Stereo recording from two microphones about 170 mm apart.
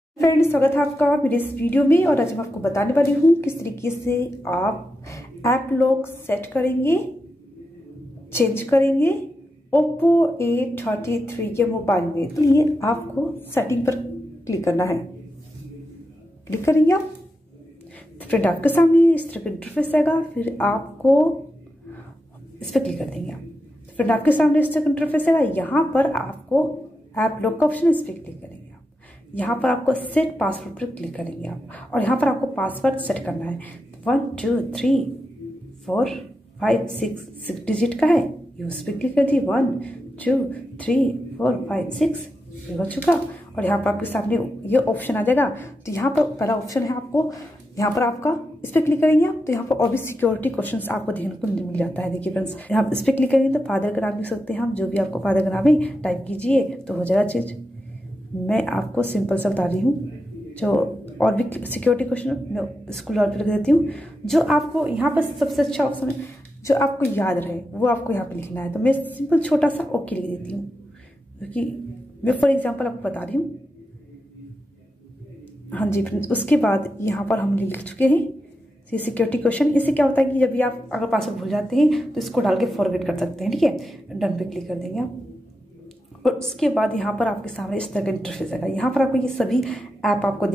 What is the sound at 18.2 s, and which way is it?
A woman's voice, 10° left (ahead or behind).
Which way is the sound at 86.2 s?
5° left (ahead or behind).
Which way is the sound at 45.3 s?
15° left (ahead or behind).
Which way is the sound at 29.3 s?
5° left (ahead or behind).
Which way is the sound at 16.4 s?
15° left (ahead or behind).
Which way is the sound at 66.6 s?
15° left (ahead or behind).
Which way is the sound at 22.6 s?
Centre (ahead or behind).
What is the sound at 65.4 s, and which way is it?
A woman's voice, centre (ahead or behind).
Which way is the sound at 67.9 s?
15° left (ahead or behind).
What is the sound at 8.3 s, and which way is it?
A woman's voice, 15° left (ahead or behind).